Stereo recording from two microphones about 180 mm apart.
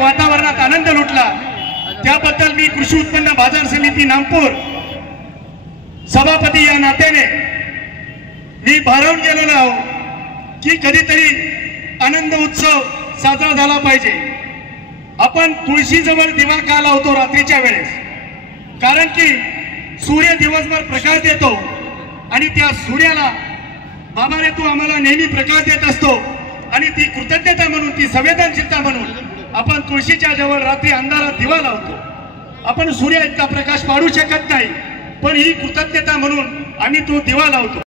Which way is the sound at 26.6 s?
55° right (ahead or behind).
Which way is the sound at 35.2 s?
55° right (ahead or behind).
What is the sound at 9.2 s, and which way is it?
A man's voice, 60° right (ahead or behind).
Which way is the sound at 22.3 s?
65° right (ahead or behind).